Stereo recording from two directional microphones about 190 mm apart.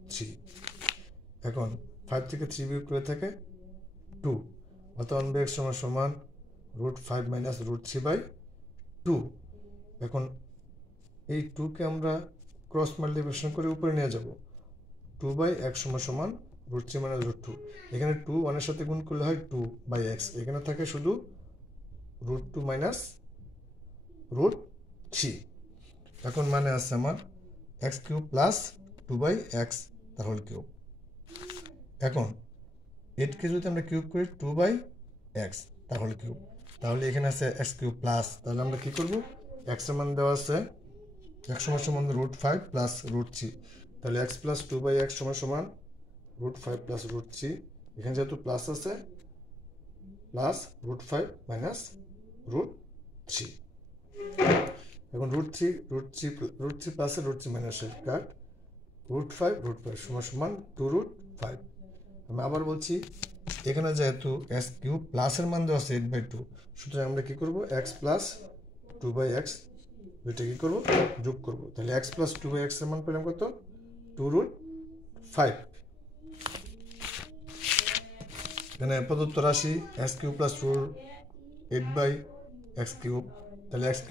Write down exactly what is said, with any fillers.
Three. এখন five থেকে three বিয়োগ করে থাকে টু, অর্থাৎ ওয়ান বাই এক্স সমান সমান root five minus root three by two. এখন এই টুকে আমরা ক্রস মাল্টিপ্লিকেশন করে উপরে নিয়ে যাব, টু বাই এক্স সমান সমান root three minus root two. এখানে টু ওয়ানের সাথে গুণ করলে হয় টু বাই এক্স, এখানে থাকে শুধু root two minus root three. এখন মানে আছে আমার x cube plus two by x তার হোল কিউব। এখন এইটকে যদি আমরা কিউব করি টু বাই এক্স তার হোল কিউব, তাহলে এখানে আছে এক্স কিউব প্লাস, তাহলে আমরা কী করবো, এক্সের মান দেওয়া আছে এক্স সমান সমান root five plus root three, তাহলে x plus two by x সমান সমান root five plus root three. এখানে যেহেতু প্লাস আছে plus root five minus root three. এখন root three root three root three প্লাসে রুট থ্রি মাইনাসের কাট, রুট ফাইভ রুট ফাইভ সমান সমান টু রুট ফাইভ। আমি আবার বলছি এখানে যেহেতু এক্স কিউব প্লাসের মান দেওয়া আছে এইট বাই টু, সুতরাং আমরা কী করবো, x plus two by x দুইটা কী করবো, যোগ করবো। তাহলে এক্স প্লাস টু বাই এক্সের মান পেলাম কত, টু রুট ফাইভ। এখানে প্রদত্ত রাশি x cube plus two eight by x cube, তাহলে এক্স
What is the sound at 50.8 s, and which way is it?
Speech, 15° right (ahead or behind).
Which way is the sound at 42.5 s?
Centre (ahead or behind).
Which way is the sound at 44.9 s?
15° right (ahead or behind).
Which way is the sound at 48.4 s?
Centre (ahead or behind).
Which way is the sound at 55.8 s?
15° right (ahead or behind).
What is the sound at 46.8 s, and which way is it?
Speech, 15° right (ahead or behind).